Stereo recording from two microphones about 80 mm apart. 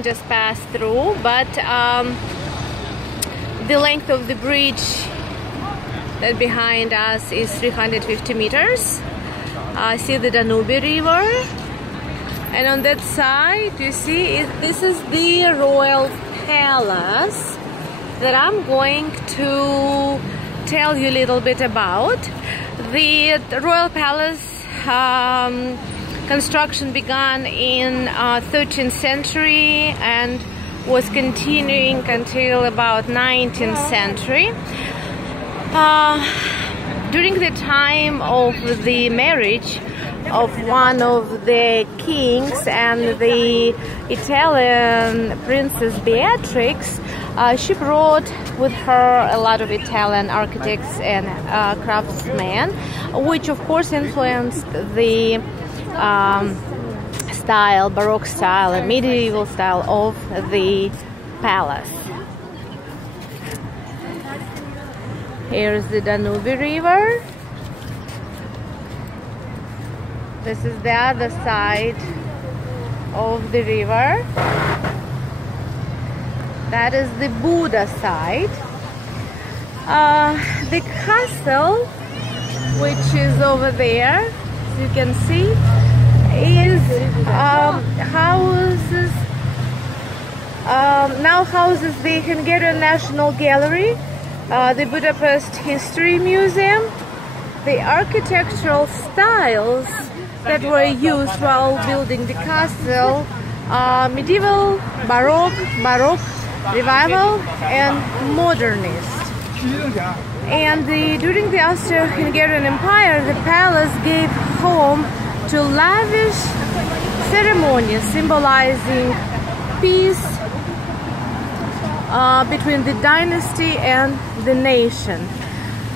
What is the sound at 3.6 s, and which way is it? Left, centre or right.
Speech, centre.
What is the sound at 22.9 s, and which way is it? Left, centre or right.
Speech, centre.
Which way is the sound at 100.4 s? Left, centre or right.
Centre.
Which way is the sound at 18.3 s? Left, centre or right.
Left.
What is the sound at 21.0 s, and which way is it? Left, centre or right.
Speech, left.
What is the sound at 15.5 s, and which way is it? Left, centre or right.
Speech, left.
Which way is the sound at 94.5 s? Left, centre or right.
Centre.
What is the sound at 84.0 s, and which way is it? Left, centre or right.
Vehicle, left.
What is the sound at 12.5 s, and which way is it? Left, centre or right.
Speech, left.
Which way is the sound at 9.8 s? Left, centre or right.
Left.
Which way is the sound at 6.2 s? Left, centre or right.
Left.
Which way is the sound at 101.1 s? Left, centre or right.
Left.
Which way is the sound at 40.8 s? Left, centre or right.
Left.